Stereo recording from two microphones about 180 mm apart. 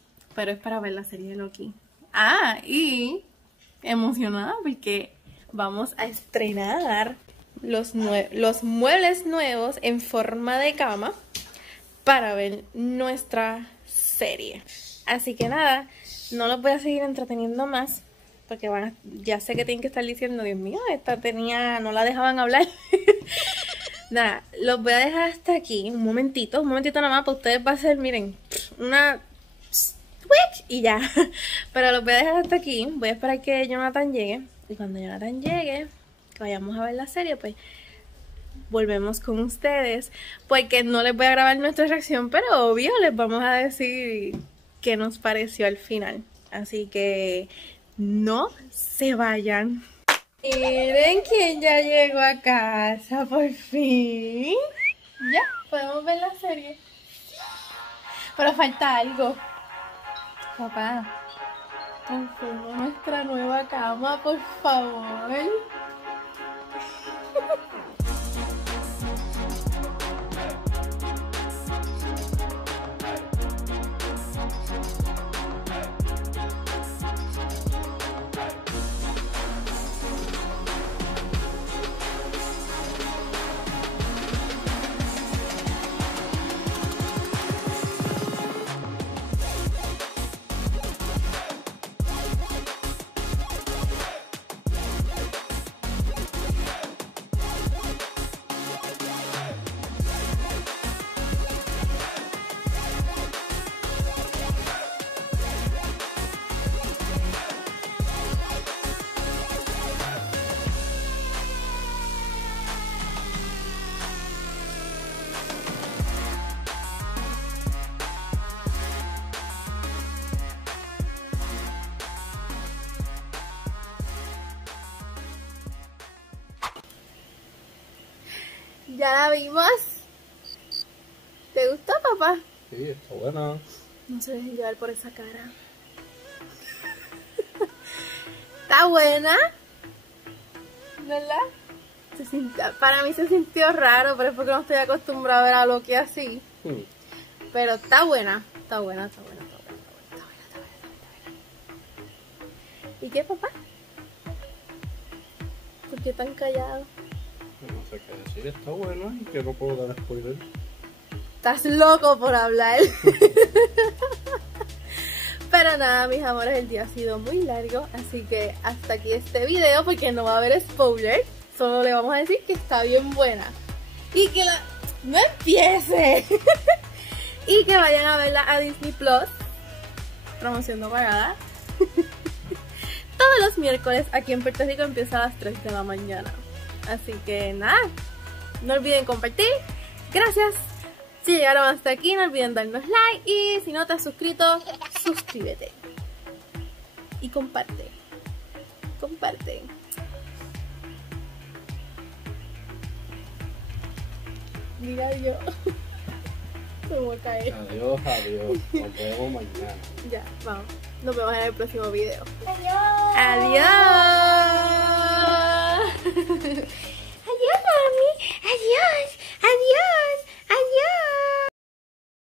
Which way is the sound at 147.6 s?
20° right (ahead or behind).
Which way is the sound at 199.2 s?
25° right (ahead or behind).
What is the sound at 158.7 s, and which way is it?
Speech, 5° left (ahead or behind).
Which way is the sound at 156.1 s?
20° right (ahead or behind).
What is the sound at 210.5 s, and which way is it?
Speech, 10° right (ahead or behind).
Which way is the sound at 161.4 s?
20° right (ahead or behind).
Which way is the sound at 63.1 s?
15° left (ahead or behind).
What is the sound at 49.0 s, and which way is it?
A child's voice, 5° right (ahead or behind).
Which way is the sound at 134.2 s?
15° right (ahead or behind).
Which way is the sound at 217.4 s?
10° right (ahead or behind).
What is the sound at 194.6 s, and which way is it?
Speech, centre (ahead or behind).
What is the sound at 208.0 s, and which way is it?
Speech, 15° right (ahead or behind).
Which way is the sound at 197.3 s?
25° right (ahead or behind).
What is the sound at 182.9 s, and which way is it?
A woman's voice, 5° right (ahead or behind).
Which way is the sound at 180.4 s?
20° right (ahead or behind).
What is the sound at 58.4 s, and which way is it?
A child's voice, 5° left (ahead or behind).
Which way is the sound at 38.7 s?
5° right (ahead or behind).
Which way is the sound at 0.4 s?
10° right (ahead or behind).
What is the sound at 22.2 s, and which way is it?
Speech, 5° right (ahead or behind).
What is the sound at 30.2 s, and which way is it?
A woman's voice, 5° right (ahead or behind).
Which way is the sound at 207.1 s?
35° right (ahead or behind).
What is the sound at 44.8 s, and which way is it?
A woman's voice, 5° right (ahead or behind).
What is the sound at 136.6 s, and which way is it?
Music, 15° right (ahead or behind).